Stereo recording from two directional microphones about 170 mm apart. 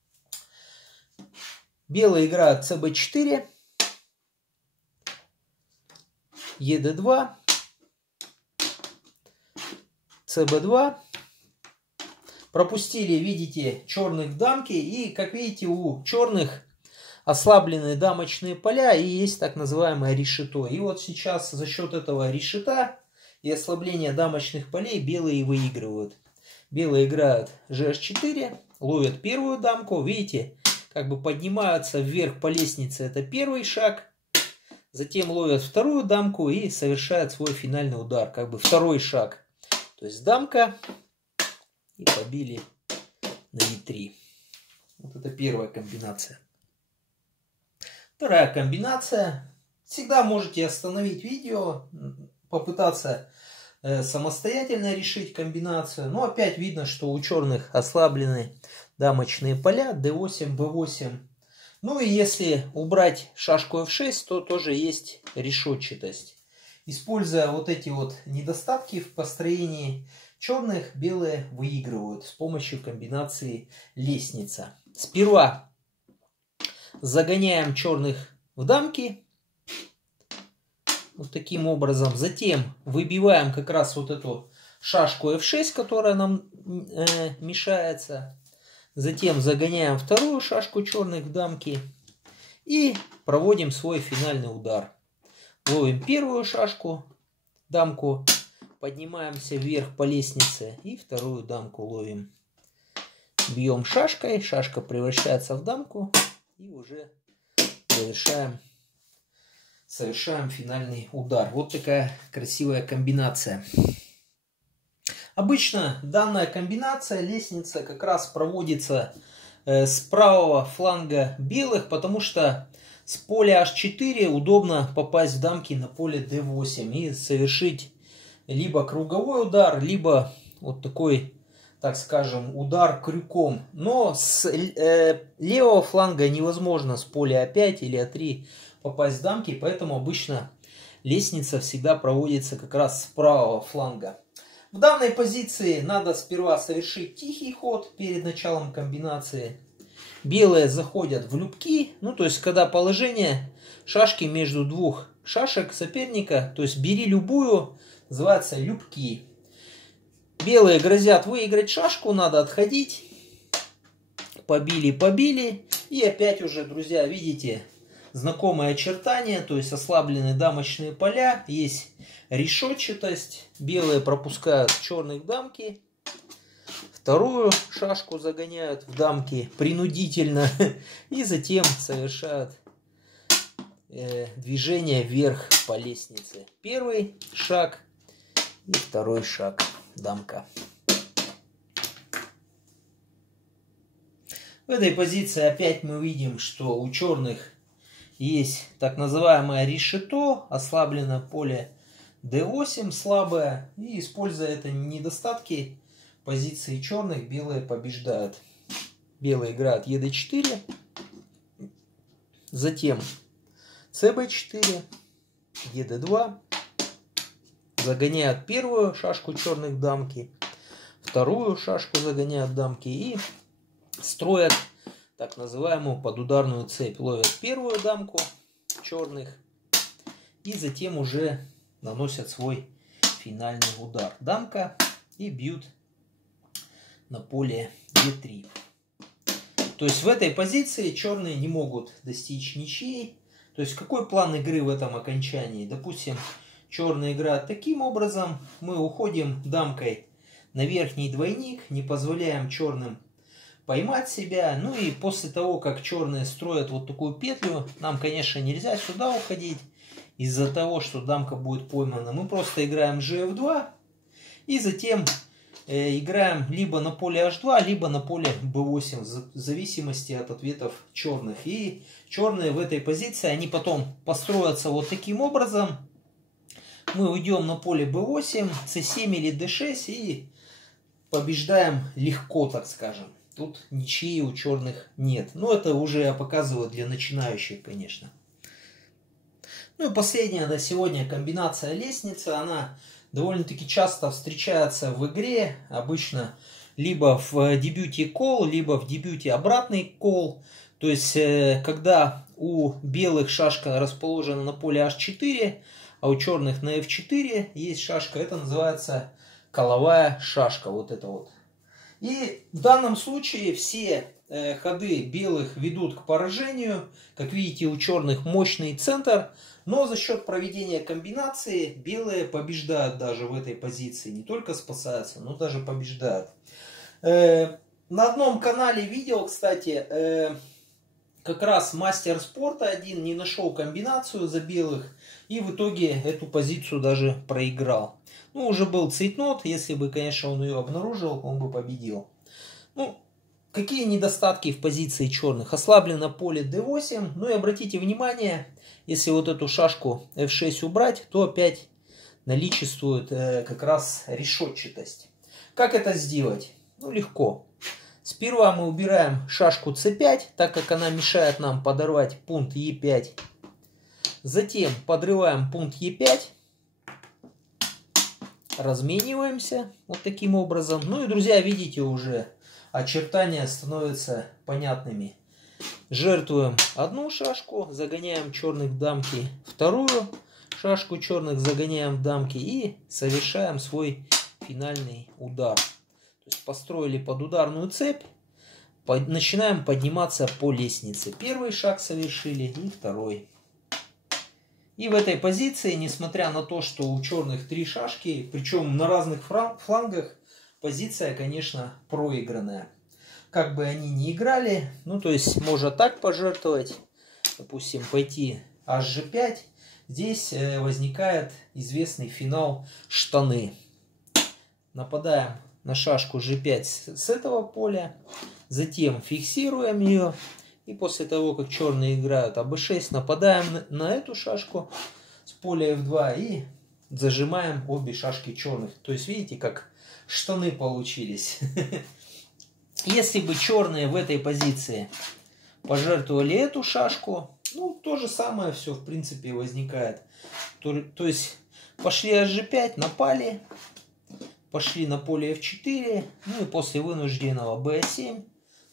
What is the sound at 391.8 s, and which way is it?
Speech, 40° left (ahead or behind).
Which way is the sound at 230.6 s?
35° left (ahead or behind).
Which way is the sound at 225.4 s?
35° left (ahead or behind).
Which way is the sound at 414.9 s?
30° left (ahead or behind).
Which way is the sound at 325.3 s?
25° left (ahead or behind).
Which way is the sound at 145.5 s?
30° left (ahead or behind).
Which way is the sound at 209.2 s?
30° left (ahead or behind).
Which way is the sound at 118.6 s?
40° left (ahead or behind).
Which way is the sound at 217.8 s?
25° left (ahead or behind).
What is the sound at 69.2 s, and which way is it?
Speech, 20° left (ahead or behind).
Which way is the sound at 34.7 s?
35° left (ahead or behind).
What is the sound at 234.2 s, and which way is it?
Speech, 40° left (ahead or behind).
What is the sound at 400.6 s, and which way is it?
Speech, 45° left (ahead or behind).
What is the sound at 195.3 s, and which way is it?
Speech, 30° left (ahead or behind).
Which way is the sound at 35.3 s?
35° left (ahead or behind).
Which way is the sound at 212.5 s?
30° left (ahead or behind).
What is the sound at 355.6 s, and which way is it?
Speech, 30° left (ahead or behind).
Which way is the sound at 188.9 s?
20° left (ahead or behind).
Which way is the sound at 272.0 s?
50° left (ahead or behind).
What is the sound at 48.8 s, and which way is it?
Speech, 30° left (ahead or behind).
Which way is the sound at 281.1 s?
50° left (ahead or behind).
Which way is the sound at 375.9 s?
35° left (ahead or behind).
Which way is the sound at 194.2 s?
60° left (ahead or behind).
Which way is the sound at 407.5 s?
35° left (ahead or behind).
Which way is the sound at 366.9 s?
15° left (ahead or behind).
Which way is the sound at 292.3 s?
45° left (ahead or behind).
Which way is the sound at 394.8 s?
35° left (ahead or behind).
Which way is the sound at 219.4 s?
20° left (ahead or behind).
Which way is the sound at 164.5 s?
40° left (ahead or behind).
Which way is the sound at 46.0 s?
65° left (ahead or behind).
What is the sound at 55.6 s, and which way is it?
Speech, 25° left (ahead or behind).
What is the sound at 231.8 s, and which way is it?
Speech, 45° left (ahead or behind).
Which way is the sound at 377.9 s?
35° left (ahead or behind).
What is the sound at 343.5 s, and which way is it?
Speech, 20° left (ahead or behind).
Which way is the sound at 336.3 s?
35° left (ahead or behind).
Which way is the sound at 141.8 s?
35° left (ahead or behind).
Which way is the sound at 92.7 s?
30° left (ahead or behind).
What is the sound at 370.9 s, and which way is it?
Speech, 30° left (ahead or behind).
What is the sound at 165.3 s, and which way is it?
Speech, 30° left (ahead or behind).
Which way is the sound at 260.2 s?
40° left (ahead or behind).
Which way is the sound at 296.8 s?
45° left (ahead or behind).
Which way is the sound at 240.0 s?
40° left (ahead or behind).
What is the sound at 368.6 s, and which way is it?
Speech, 30° left (ahead or behind).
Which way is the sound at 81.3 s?
30° left (ahead or behind).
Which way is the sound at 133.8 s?
30° left (ahead or behind).